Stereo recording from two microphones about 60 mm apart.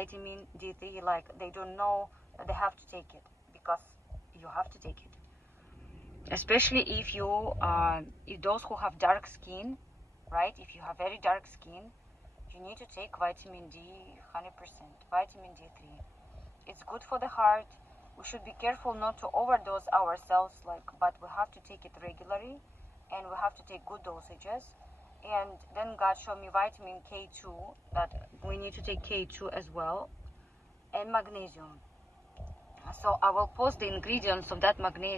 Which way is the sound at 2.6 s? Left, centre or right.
Right.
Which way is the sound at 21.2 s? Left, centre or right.
Left.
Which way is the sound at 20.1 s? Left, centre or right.
Right.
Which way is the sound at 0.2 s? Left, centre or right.
Left.